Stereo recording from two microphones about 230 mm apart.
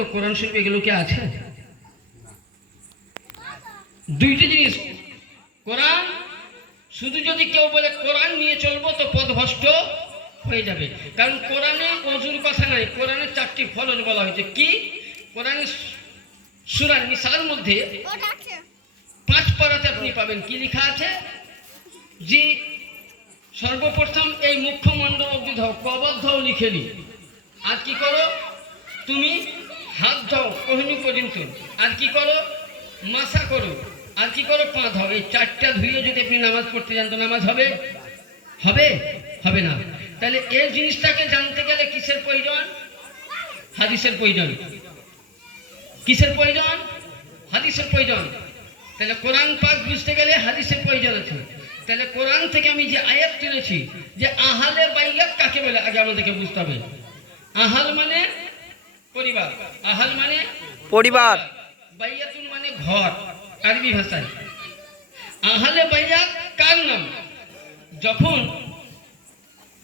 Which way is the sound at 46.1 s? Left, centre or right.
Right.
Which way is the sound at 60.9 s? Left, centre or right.
Centre.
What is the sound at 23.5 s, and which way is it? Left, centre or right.
A man's voice, right.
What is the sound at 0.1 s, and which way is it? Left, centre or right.
A man's voice, right.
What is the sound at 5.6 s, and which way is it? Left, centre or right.
A man's voice, right.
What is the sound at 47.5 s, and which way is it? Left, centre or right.
A man's voice, right.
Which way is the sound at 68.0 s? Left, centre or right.
Right.